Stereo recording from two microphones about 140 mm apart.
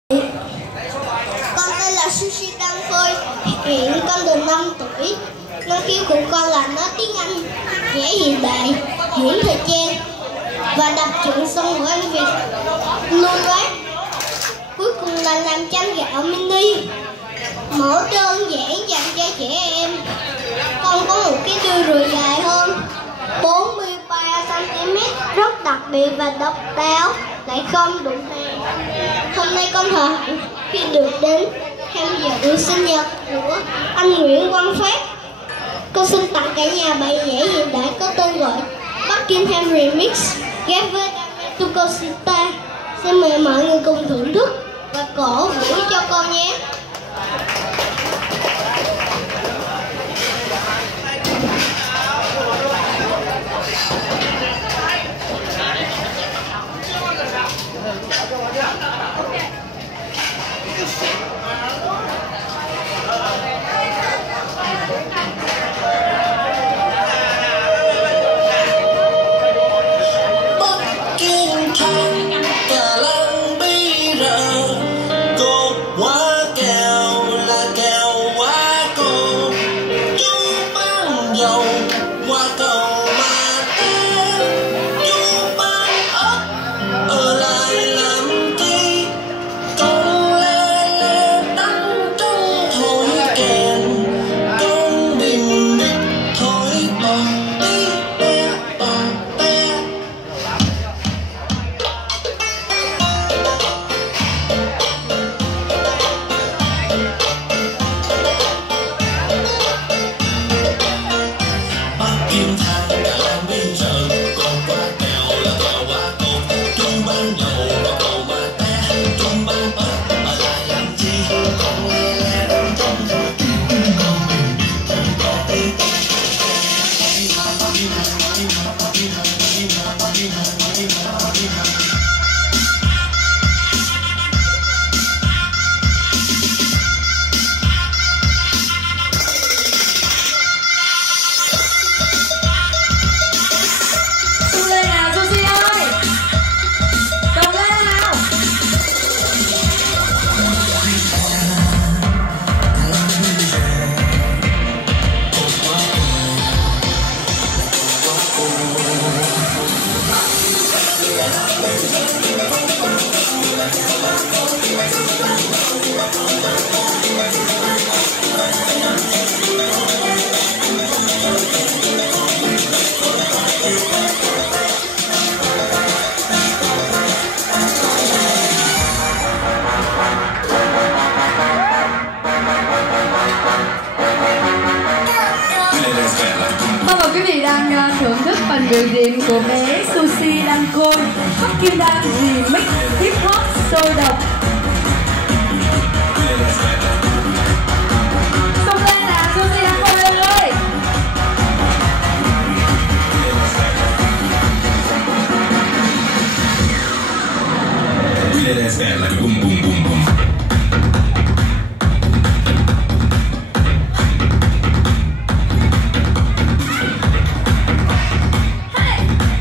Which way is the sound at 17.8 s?
40° right (ahead or behind).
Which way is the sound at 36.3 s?
55° right (ahead or behind).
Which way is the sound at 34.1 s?
55° right (ahead or behind).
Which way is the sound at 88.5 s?
50° right (ahead or behind).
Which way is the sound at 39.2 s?
45° right (ahead or behind).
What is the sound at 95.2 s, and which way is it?
Music, 55° right (ahead or behind).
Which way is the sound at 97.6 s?
50° right (ahead or behind).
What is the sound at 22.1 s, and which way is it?
Music, 30° right (ahead or behind).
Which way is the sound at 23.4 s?
35° right (ahead or behind).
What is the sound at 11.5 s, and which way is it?
A child's voice, 40° right (ahead or behind).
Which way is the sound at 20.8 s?
40° right (ahead or behind).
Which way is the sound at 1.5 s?
30° right (ahead or behind).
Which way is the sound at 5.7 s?
45° right (ahead or behind).